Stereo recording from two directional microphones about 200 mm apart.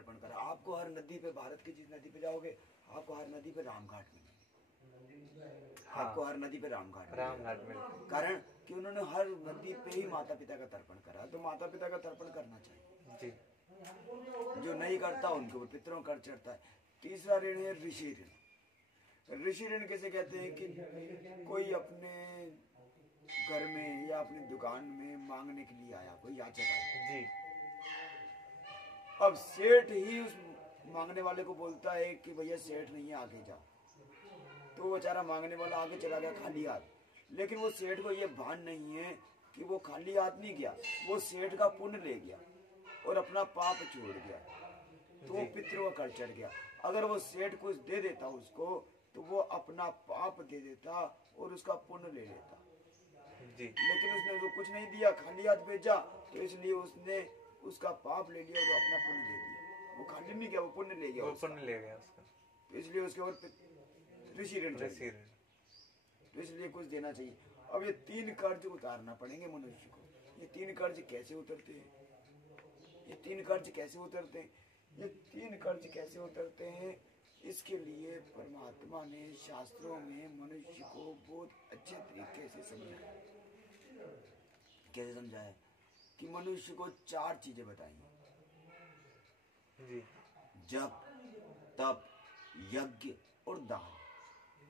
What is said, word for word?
अर्पण करा। आपको हर नदी पे, भारत की जिस नदी पे जाओगे आपको हर नदी पे रामघाट मिलेगी। हाँ। आपको हर नदी पे रामघाट रामघाट मिलेगा, कारण कि उन्होंने हर नदी पे ही माता पिता का तर्पण करा। तो माता पिता का तर्पण करना चाहिए जी। जो नहीं करता उनके ऊपर पितरों का कर चढ़ता है। तीसरा ऋण है ऋषि ऋण। ऋषि ऋण कैसे कहते हैं कि कोई अपने घर में या अपनी दुकान में मांगने के लिए आया, कोई याचक आया जी। अब सेठ ही उस मांगने वाले को बोलता है कि भैया सेठ नहीं है, आगे जा। तो वो बेचारा मांगने वाला आगे चला गया खाली हाथ, लेकिन वो सेठ को ये भान नहीं है कि वो खाली हाथ नहीं गया, वो सेठ का पुण्य ले गया और अपना पाप छोड़ गया, तो वो पितरों का कर चढ़ गया। अगर वो सेठ कुछ दे देता उसको तो वो अपना पाप दे देता और उसका पुण्य ले लेता जी। लेकिन उसने उसको कुछ नहीं दिया, खाली हाथ भेजा, तो इसलिए उसने उसका पाप ले लिया और अपना पुण्य दे दिया। वो खाली नहीं गया, वो पुण्य ले गया, वो पुण्य ले गया उसका। तो इसलिए उसके ऊपर ऋषि ऋण चाहिए, तो इसलिए कुछ देना चाहिए। अब ये तीन कर्ज उतारना पड़ेंगे मनुष्य को। ये तीन कर्ज कैसे उतरते हैं? ये तीन कर्ज कैसे उतरते हैं? ये तीन कर्ज कैसे उतरते हैं? इसके लिए परमात्मा ने शास्त्रों में मनुष्य को बहुत अच्छे तरीके से समझाया। कैसे समझाया? कि मनुष्य को चार चीजें बताई जी। जप, तप, यज्ञ और दान।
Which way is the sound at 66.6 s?
25° left (ahead or behind).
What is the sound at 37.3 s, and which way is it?
Speech, 20° left (ahead or behind).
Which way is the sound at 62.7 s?
20° left (ahead or behind).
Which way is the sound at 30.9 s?
20° left (ahead or behind).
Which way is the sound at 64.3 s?
25° left (ahead or behind).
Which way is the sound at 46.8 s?
20° left (ahead or behind).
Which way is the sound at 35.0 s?
25° left (ahead or behind).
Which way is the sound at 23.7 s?
20° left (ahead or behind).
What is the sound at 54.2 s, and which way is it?
Speech, 25° left (ahead or behind).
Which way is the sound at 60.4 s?
20° left (ahead or behind).